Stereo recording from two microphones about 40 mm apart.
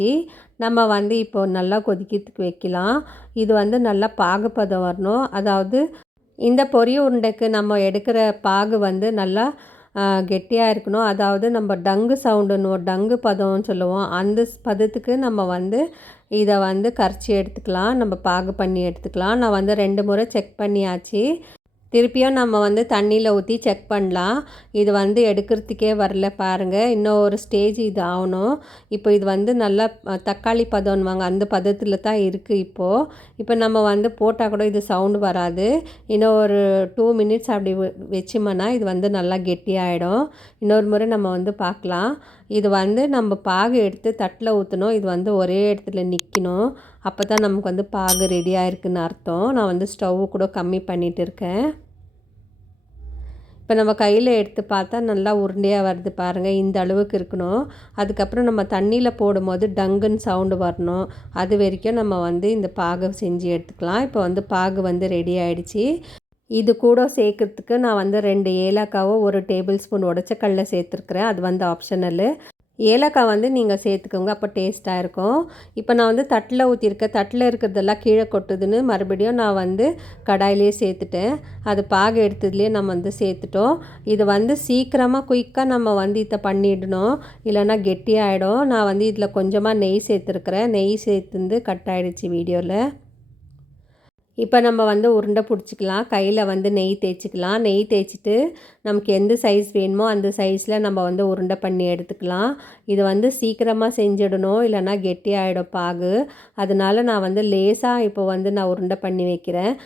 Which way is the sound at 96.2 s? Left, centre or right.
Left.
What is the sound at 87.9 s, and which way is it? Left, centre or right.
A woman's voice, left.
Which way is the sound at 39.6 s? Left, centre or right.
Left.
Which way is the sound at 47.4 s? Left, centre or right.
Centre.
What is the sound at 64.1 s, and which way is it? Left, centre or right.
Speech, left.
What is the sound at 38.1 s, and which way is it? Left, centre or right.
A woman's voice, centre.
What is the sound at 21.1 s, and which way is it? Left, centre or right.
A woman's voice, left.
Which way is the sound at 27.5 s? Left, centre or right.
Left.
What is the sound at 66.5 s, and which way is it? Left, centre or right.
Speech, left.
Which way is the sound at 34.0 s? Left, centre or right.
Left.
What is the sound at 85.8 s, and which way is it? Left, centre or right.
A woman's voice, left.